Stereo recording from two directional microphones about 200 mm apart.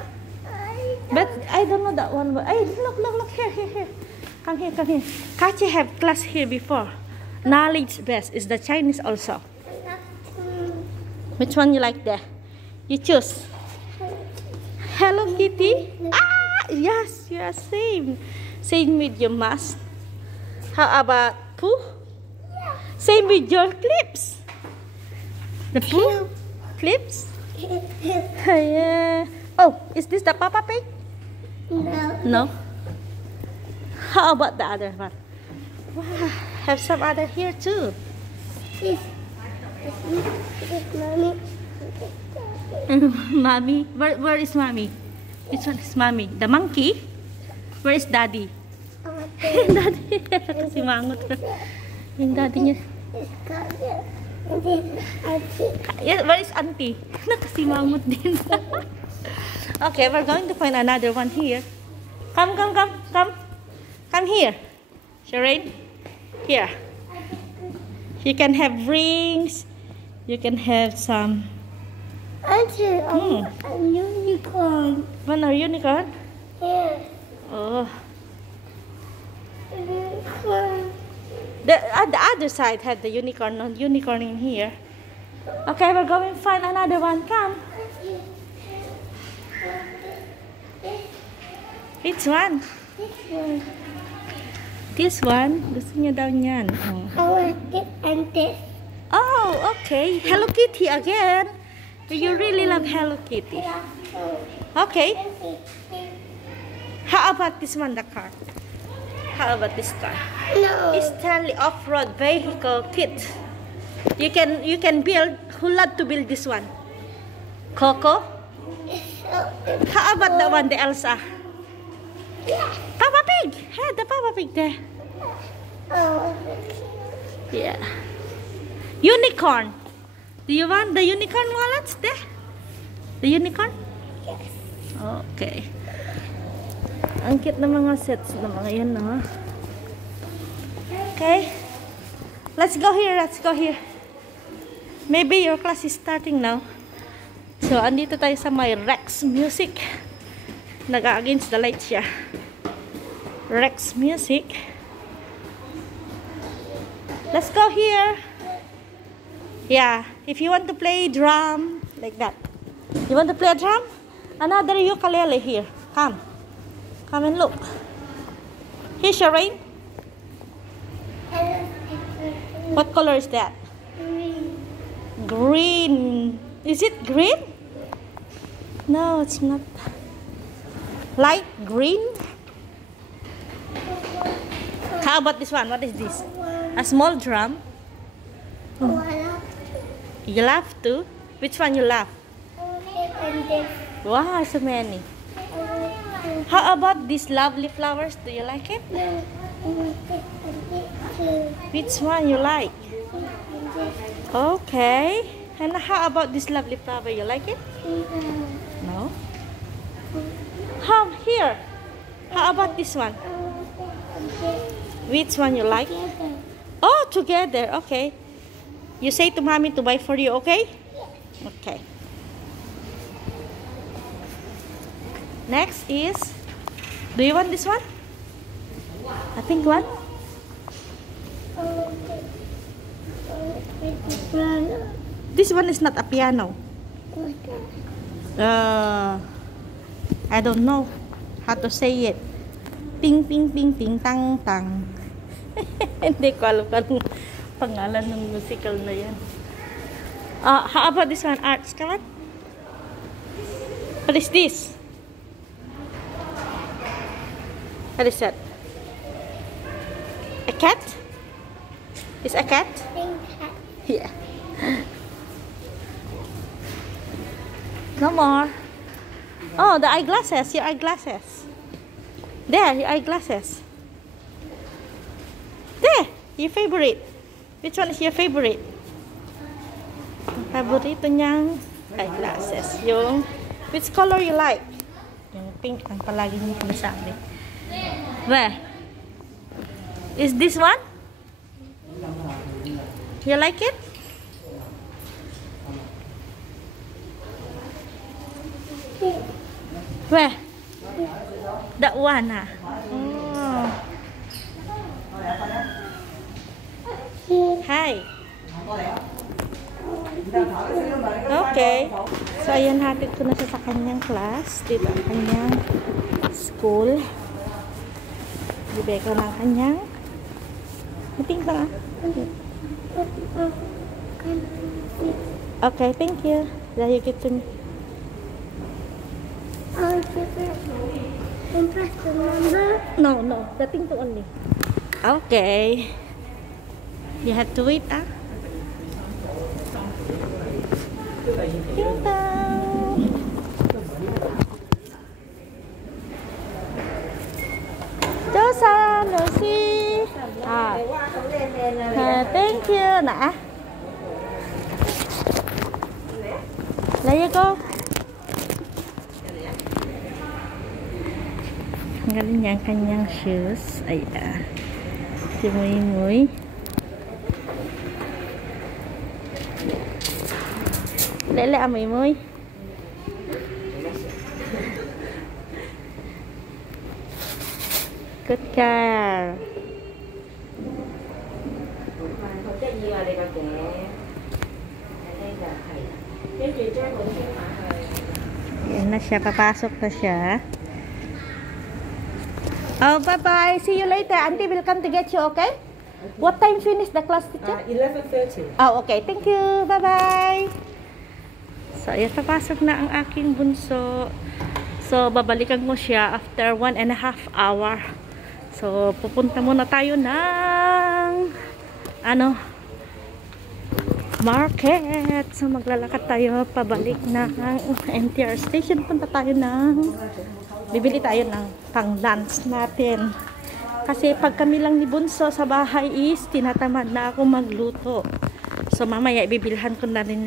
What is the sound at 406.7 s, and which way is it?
Speech, 5° left (ahead or behind).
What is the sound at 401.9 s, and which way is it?
A woman's voice, 10° left (ahead or behind).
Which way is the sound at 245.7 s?
Centre (ahead or behind).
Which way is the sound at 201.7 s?
Centre (ahead or behind).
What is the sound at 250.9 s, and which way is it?
A woman's voice, 5° left (ahead or behind).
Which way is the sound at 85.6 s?
15° left (ahead or behind).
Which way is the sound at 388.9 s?
Centre (ahead or behind).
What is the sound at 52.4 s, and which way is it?
Speech, 15° right (ahead or behind).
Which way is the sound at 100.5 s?
Centre (ahead or behind).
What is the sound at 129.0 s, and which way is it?
A woman's voice, 20° left (ahead or behind).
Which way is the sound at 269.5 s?
10° left (ahead or behind).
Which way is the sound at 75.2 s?
10° left (ahead or behind).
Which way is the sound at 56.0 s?
Centre (ahead or behind).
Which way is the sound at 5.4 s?
10° left (ahead or behind).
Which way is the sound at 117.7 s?
Centre (ahead or behind).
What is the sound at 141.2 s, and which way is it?
A woman's voice, 15° left (ahead or behind).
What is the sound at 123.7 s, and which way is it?
A woman's voice, centre (ahead or behind).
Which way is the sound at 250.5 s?
15° left (ahead or behind).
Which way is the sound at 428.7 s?
Centre (ahead or behind).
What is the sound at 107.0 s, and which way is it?
A woman's voice, 10° left (ahead or behind).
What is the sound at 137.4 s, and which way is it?
Speech, 15° right (ahead or behind).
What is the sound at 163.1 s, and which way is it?
A woman's voice, 15° left (ahead or behind).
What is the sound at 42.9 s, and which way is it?
A woman's voice, 15° right (ahead or behind).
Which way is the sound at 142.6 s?
10° left (ahead or behind).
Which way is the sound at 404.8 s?
10° right (ahead or behind).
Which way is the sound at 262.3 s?
5° left (ahead or behind).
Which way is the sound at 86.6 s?
30° left (ahead or behind).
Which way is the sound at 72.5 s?
65° left (ahead or behind).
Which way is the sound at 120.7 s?
15° right (ahead or behind).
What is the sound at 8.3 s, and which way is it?
A woman's voice, 5° left (ahead or behind).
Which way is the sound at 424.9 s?
5° right (ahead or behind).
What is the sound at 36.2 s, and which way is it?
A woman's voice, centre (ahead or behind).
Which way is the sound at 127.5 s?
15° left (ahead or behind).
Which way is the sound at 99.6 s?
10° right (ahead or behind).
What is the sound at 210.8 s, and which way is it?
A woman's voice, 5° left (ahead or behind).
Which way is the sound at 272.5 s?
10° left (ahead or behind).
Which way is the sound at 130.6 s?
Centre (ahead or behind).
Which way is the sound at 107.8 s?
5° right (ahead or behind).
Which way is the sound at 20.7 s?
Centre (ahead or behind).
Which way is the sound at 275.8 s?
10° left (ahead or behind).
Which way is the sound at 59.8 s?
10° right (ahead or behind).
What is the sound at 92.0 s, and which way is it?
A woman's voice, centre (ahead or behind).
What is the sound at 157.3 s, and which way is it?
Speech, 10° left (ahead or behind).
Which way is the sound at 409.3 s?
Centre (ahead or behind).